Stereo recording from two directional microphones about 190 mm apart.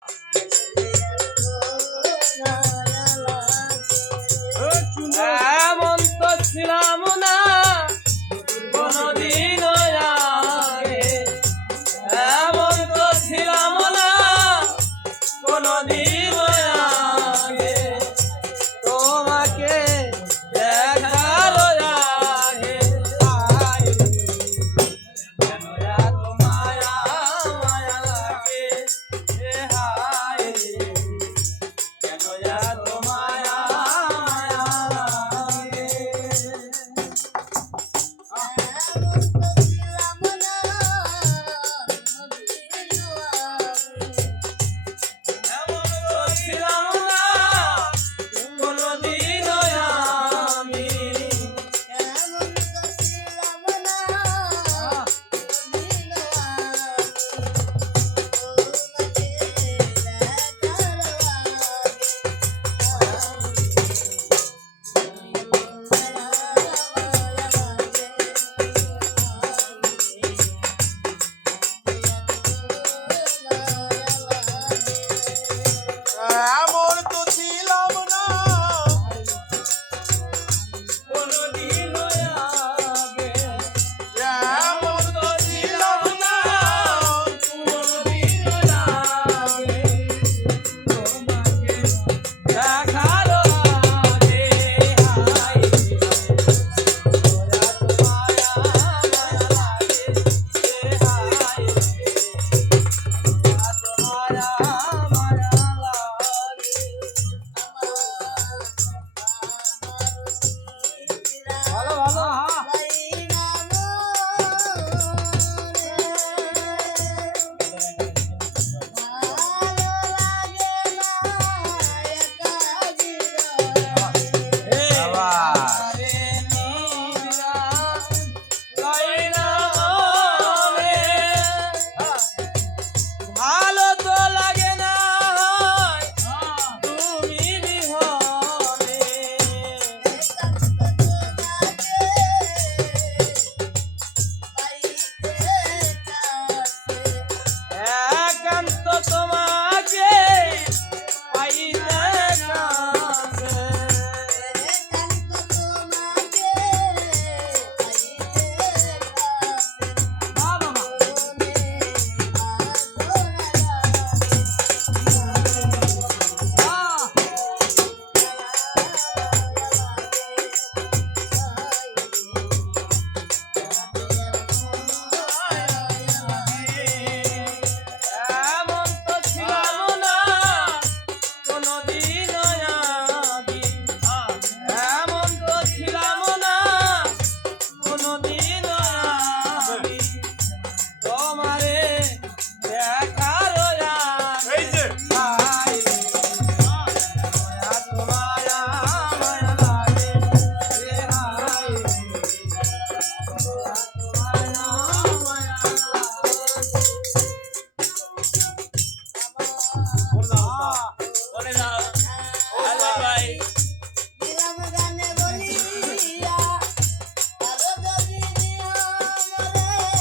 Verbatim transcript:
এমন তো ছিলাম না কোনদিন আগে, এমন তো ছিলাম না কোনদিন আগে, তোমাকে দেখার আগে কেন এত মায়া মায়া লাগে, হায় কেন এত মায়া মায়া লাগে।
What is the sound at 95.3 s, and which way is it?
Music, 25° left (ahead or behind).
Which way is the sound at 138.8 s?
25° left (ahead or behind).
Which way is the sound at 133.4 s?
5° right (ahead or behind).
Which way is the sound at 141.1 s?
25° left (ahead or behind).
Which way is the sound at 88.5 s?
Centre (ahead or behind).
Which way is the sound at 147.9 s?
10° right (ahead or behind).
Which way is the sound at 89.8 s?
25° left (ahead or behind).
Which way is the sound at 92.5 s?
10° right (ahead or behind).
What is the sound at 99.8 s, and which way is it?
Music, 25° left (ahead or behind).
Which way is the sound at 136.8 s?
25° left (ahead or behind).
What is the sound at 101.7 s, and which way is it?
Music, 30° left (ahead or behind).